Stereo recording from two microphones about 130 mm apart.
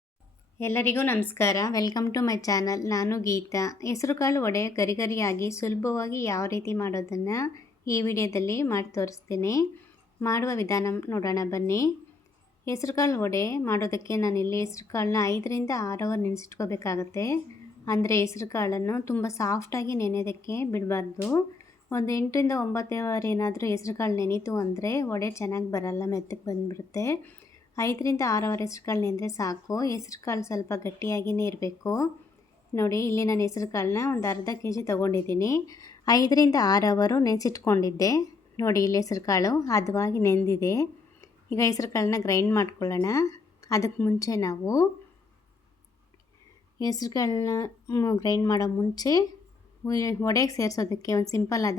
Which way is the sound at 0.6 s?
15° left (ahead or behind).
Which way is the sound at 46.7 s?
30° left (ahead or behind).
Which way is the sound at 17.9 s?
20° left (ahead or behind).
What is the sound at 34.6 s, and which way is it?
A woman's voice, 25° left (ahead or behind).